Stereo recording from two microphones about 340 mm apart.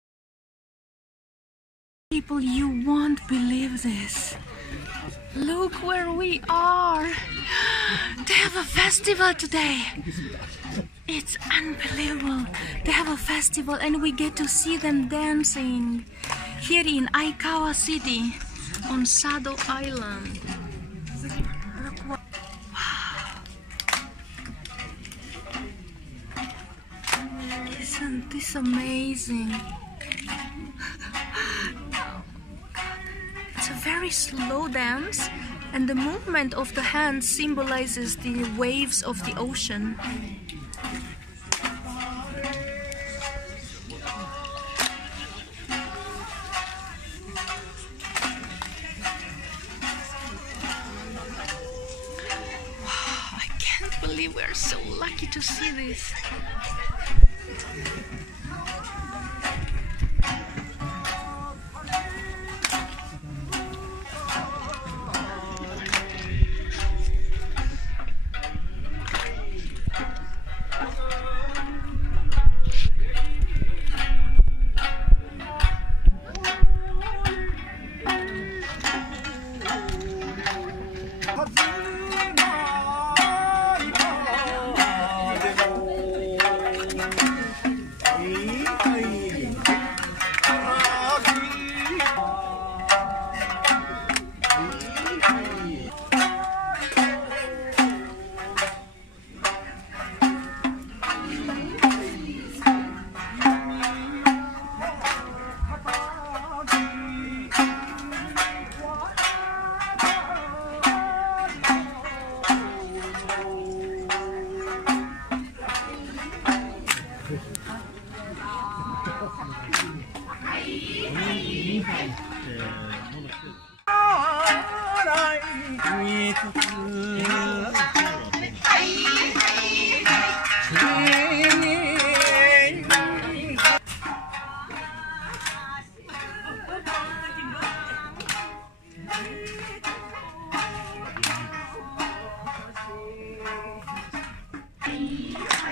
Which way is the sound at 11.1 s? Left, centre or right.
Centre.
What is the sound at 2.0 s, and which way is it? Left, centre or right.
A woman's voice, centre.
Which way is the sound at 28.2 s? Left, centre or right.
Centre.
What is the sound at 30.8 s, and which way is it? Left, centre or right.
Music, centre.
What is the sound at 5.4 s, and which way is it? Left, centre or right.
A woman's voice, centre.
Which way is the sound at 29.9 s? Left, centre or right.
Right.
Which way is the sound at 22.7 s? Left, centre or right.
Centre.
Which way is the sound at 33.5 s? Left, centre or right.
Centre.